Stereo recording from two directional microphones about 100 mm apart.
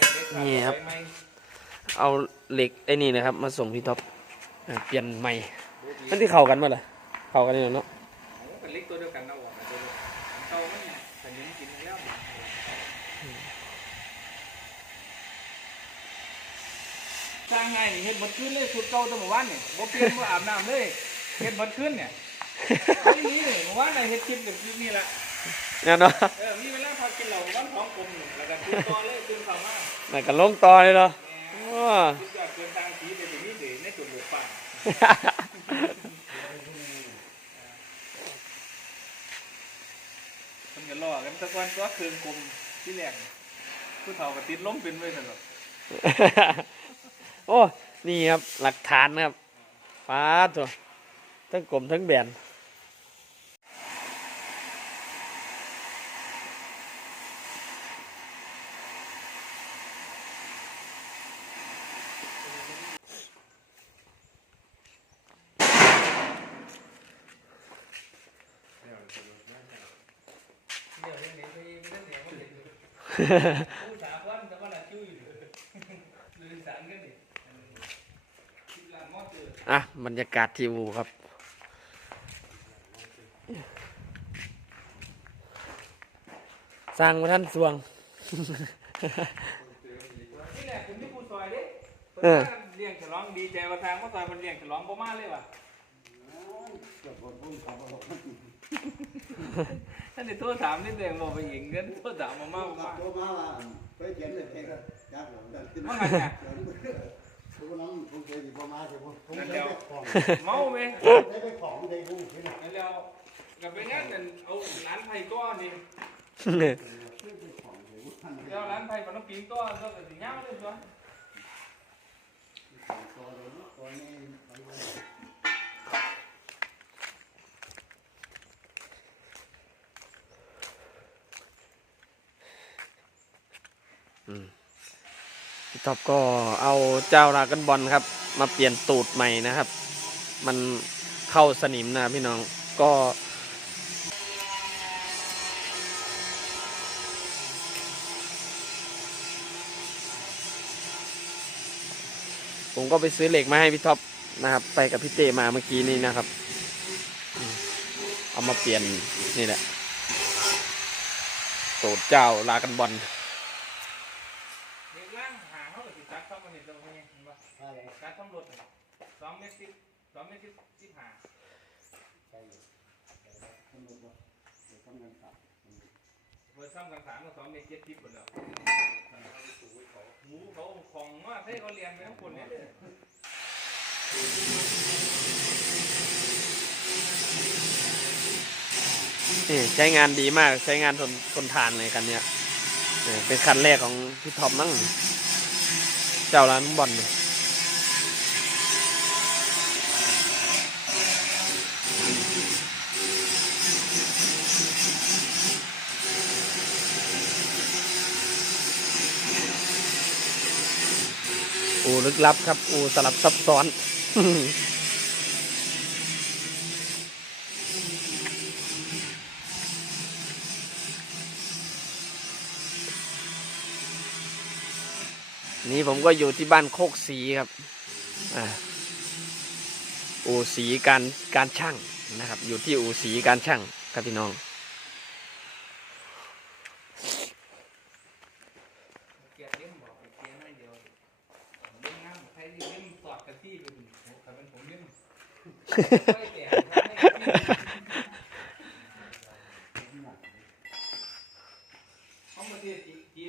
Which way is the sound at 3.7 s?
15° left (ahead or behind).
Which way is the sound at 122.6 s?
65° right (ahead or behind).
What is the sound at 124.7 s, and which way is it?
Speech, 25° left (ahead or behind).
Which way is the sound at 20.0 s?
5° right (ahead or behind).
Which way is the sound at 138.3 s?
5° right (ahead or behind).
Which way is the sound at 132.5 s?
5° right (ahead or behind).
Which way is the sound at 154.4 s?
35° right (ahead or behind).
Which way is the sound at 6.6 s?
50° right (ahead or behind).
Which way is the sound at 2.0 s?
5° left (ahead or behind).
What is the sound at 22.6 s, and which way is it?
Speech, 5° left (ahead or behind).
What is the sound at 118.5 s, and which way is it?
Speech, 10° left (ahead or behind).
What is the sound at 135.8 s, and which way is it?
Speech, 5° right (ahead or behind).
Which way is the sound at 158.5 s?
10° right (ahead or behind).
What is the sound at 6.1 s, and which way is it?
Speech, 25° right (ahead or behind).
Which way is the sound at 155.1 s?
25° right (ahead or behind).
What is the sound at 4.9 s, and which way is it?
Speech, centre (ahead or behind).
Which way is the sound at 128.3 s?
35° right (ahead or behind).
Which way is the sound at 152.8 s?
10° right (ahead or behind).